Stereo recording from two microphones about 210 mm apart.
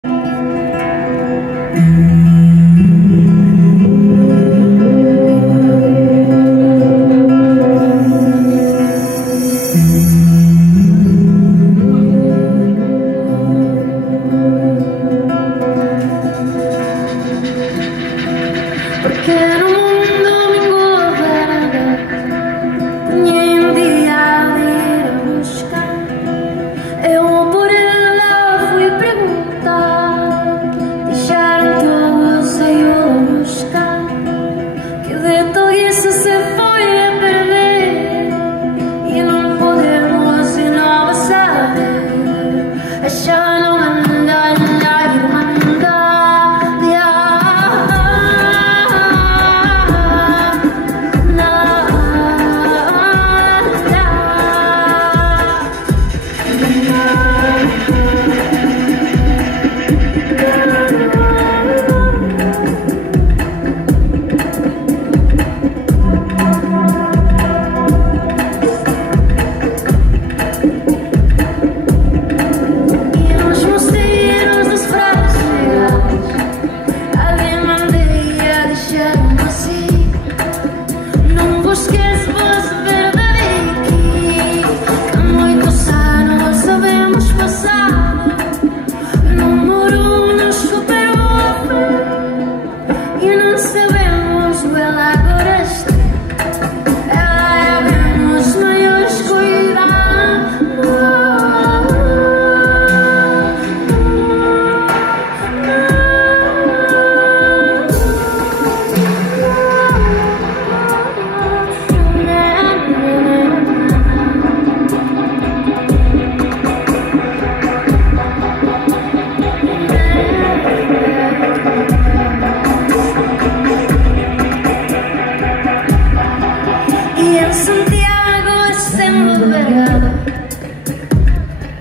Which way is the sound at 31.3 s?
45° right (ahead or behind).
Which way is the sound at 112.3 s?
55° right (ahead or behind).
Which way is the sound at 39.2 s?
45° right (ahead or behind).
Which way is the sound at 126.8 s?
45° right (ahead or behind).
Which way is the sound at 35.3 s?
45° right (ahead or behind).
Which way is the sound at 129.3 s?
40° right (ahead or behind).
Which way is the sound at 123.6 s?
45° right (ahead or behind).